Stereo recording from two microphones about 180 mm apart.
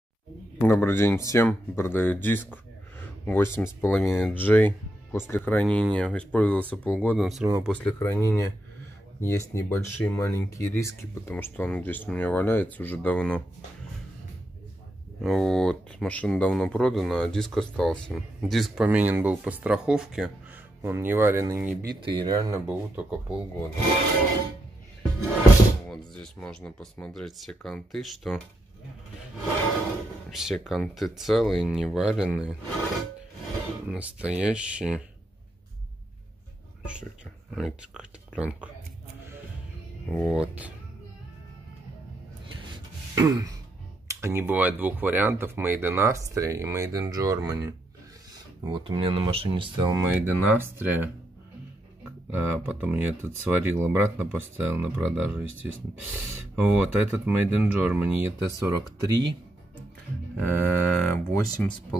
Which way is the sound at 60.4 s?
10° left (ahead or behind).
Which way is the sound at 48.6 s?
25° right (ahead or behind).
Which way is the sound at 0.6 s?
10° left (ahead or behind).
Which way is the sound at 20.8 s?
10° right (ahead or behind).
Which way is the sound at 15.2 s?
Centre (ahead or behind).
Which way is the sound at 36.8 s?
5° right (ahead or behind).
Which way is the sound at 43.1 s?
20° right (ahead or behind).